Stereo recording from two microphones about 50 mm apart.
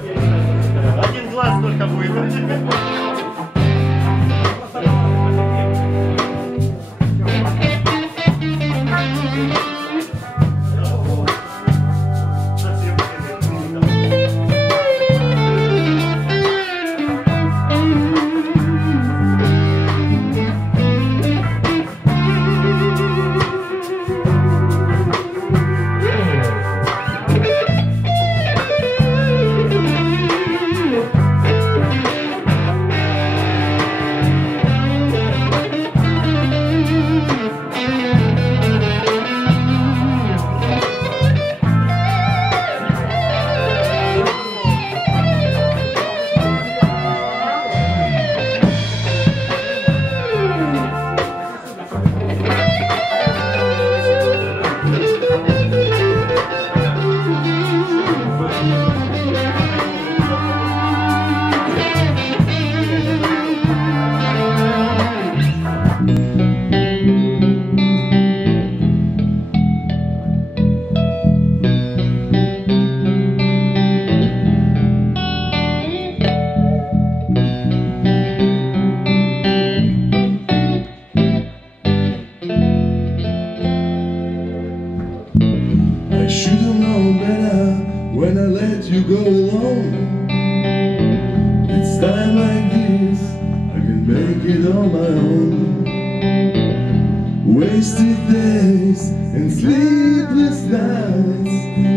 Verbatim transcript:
Один глаз только будет. When I let you go alone, it's time like this I can make it on my own. Wasted days and sleepless nights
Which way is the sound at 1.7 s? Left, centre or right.
Centre.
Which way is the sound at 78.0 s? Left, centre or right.
Left.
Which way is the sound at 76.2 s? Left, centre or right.
Centre.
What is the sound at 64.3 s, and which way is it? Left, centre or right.
Music, centre.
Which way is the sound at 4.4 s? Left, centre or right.
Centre.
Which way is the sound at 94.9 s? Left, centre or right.
Centre.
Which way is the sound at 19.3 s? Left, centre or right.
Left.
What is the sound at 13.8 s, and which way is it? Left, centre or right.
Music, right.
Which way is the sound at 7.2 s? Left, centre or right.
Centre.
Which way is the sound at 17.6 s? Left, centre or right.
Left.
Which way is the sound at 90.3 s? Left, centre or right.
Centre.